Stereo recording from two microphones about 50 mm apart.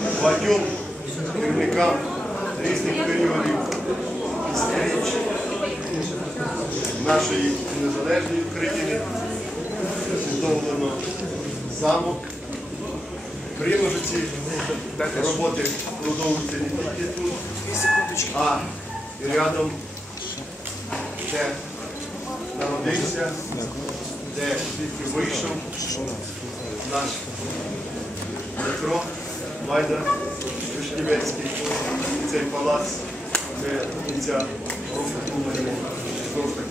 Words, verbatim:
багатьом керівникам різних періодів і сторіч нашої незалежної України відновлено замок. Приємно, що ці роботи продовжуються не тільки тут, а і рядом, де народився, де звідки вийшов наш Дмитро Вайда Вишневецький. І цей палац ми до кінця року думаємо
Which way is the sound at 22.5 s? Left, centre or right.
Centre.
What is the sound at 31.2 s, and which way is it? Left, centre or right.
Speech, centre.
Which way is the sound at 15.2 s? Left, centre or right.
Left.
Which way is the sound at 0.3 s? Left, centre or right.
Centre.